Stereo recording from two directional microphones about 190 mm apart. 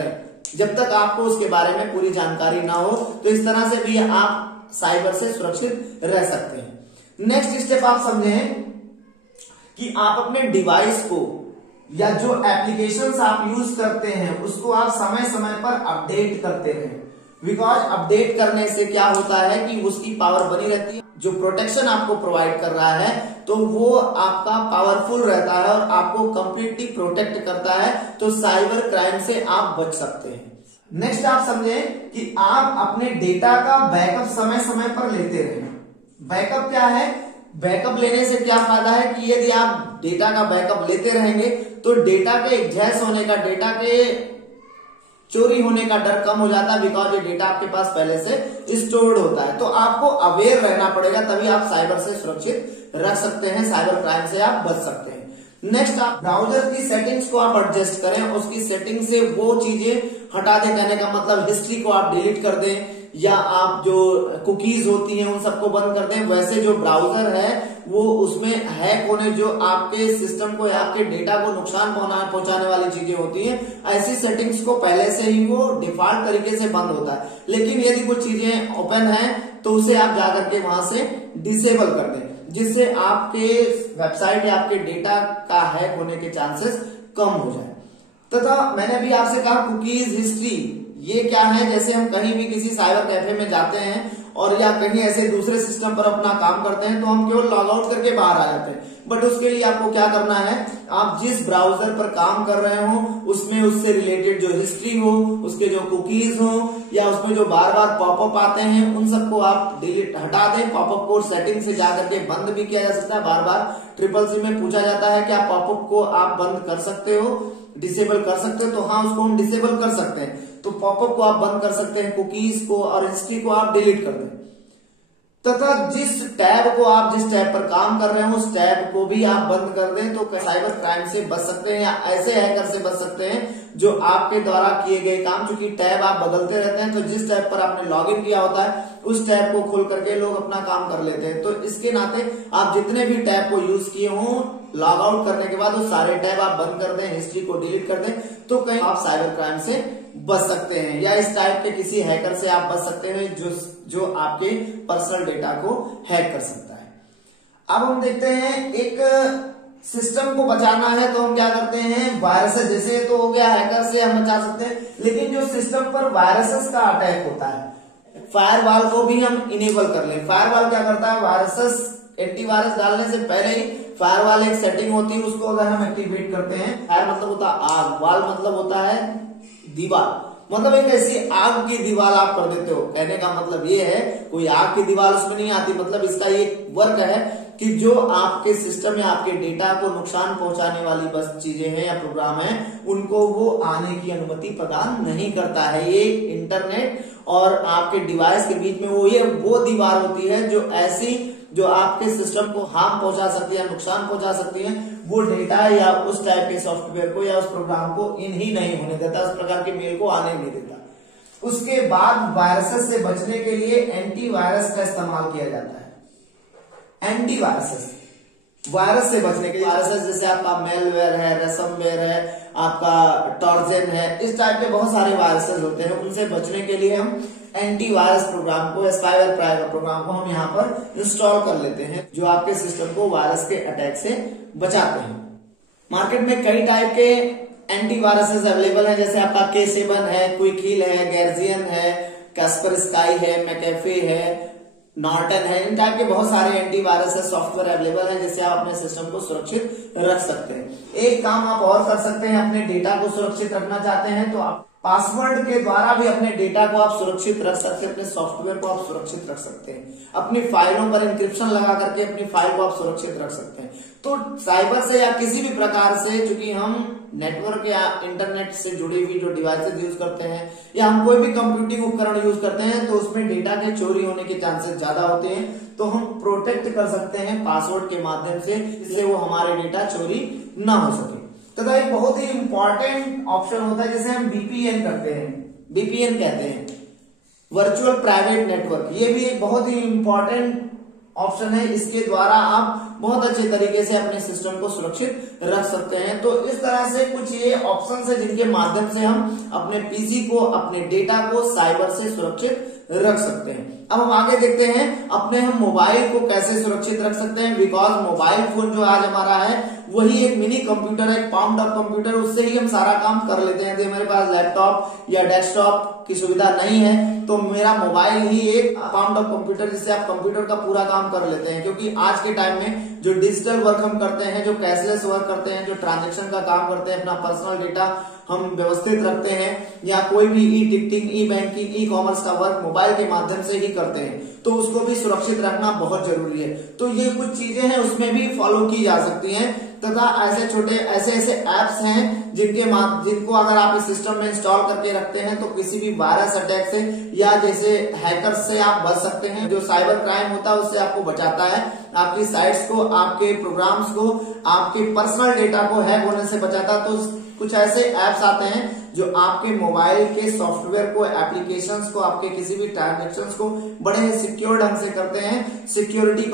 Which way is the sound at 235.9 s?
30° left (ahead or behind).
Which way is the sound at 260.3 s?
25° left (ahead or behind).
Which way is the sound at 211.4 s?
25° left (ahead or behind).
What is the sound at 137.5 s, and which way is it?
A man's voice, 30° left (ahead or behind).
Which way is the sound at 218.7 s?
30° left (ahead or behind).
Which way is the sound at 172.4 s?
25° left (ahead or behind).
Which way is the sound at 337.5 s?
25° left (ahead or behind).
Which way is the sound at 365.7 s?
25° left (ahead or behind).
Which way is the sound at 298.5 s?
25° left (ahead or behind).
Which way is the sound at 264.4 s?
30° left (ahead or behind).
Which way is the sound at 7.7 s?
25° left (ahead or behind).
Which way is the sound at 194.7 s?
30° left (ahead or behind).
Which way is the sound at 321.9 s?
25° left (ahead or behind).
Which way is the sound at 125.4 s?
25° left (ahead or behind).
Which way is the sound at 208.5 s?
35° left (ahead or behind).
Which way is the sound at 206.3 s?
35° left (ahead or behind).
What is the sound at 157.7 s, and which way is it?
A man's voice, 25° left (ahead or behind).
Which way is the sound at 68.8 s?
25° left (ahead or behind).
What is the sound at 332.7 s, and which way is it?
A woman's voice, 25° left (ahead or behind).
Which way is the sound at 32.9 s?
20° left (ahead or behind).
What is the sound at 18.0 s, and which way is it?
A man's voice, 25° left (ahead or behind).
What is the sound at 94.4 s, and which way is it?
A man's voice, 25° left (ahead or behind).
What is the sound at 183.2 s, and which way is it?
A man's voice, 30° left (ahead or behind).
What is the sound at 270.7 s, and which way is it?
A man's voice, 25° left (ahead or behind).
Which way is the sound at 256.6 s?
30° left (ahead or behind).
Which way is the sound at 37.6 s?
30° left (ahead or behind).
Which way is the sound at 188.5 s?
25° left (ahead or behind).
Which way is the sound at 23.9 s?
25° left (ahead or behind).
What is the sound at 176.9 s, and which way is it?
A man's voice, 30° left (ahead or behind).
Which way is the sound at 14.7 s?
20° left (ahead or behind).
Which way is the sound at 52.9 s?
25° left (ahead or behind).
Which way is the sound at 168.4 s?
30° left (ahead or behind).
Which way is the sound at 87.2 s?
25° left (ahead or behind).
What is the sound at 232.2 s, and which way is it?
A woman's voice, 35° left (ahead or behind).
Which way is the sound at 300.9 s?
25° left (ahead or behind).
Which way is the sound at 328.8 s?
25° left (ahead or behind).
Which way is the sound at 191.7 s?
30° left (ahead or behind).